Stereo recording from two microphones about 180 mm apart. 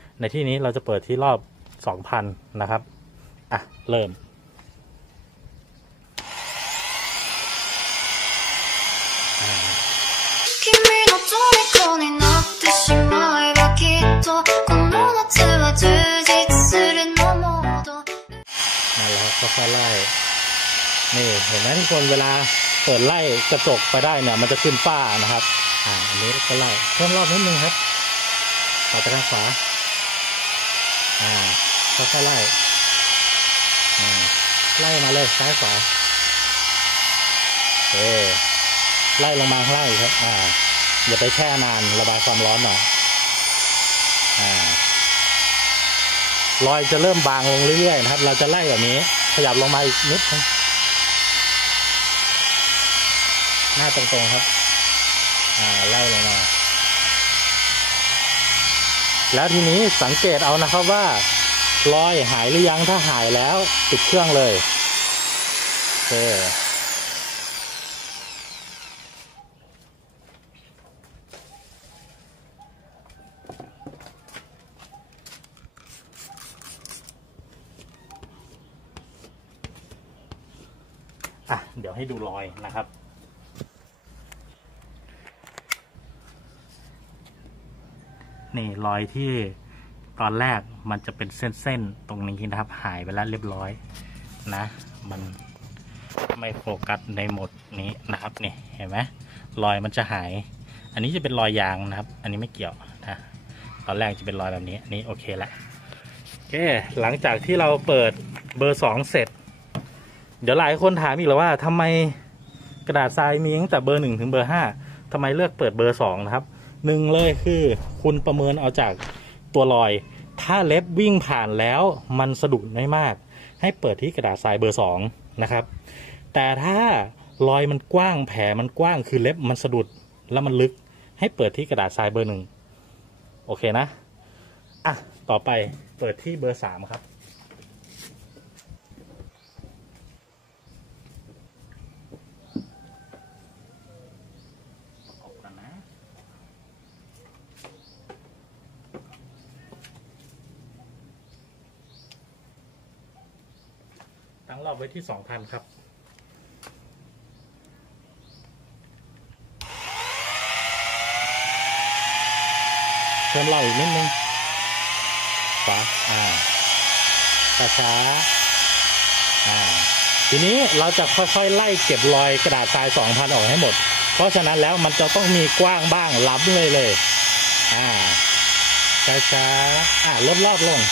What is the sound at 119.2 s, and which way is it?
Speech, 30° right (ahead or behind).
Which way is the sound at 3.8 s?
35° right (ahead or behind).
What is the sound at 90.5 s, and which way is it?
Speech, 10° left (ahead or behind).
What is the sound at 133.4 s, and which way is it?
Speech, 30° right (ahead or behind).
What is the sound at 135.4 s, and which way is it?
Speech, 50° right (ahead or behind).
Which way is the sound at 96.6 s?
5° left (ahead or behind).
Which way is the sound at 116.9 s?
30° right (ahead or behind).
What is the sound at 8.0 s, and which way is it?
Hair dryer, 10° right (ahead or behind).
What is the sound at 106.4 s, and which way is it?
Speech, 10° left (ahead or behind).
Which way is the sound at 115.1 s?
Centre (ahead or behind).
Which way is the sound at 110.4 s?
Centre (ahead or behind).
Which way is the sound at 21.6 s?
45° right (ahead or behind).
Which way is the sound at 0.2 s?
5° right (ahead or behind).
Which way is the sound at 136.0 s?
65° right (ahead or behind).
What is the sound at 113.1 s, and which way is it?
Speech, 15° right (ahead or behind).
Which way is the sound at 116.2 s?
15° right (ahead or behind).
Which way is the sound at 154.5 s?
70° right (ahead or behind).